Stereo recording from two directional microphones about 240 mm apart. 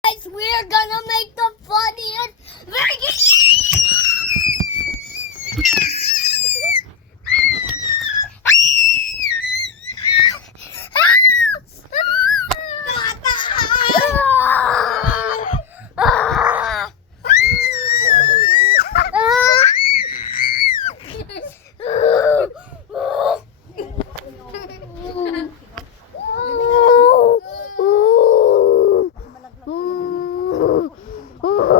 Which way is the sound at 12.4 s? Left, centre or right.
Left.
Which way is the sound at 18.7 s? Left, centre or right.
Left.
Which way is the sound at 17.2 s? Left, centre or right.
Left.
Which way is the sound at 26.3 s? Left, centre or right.
Left.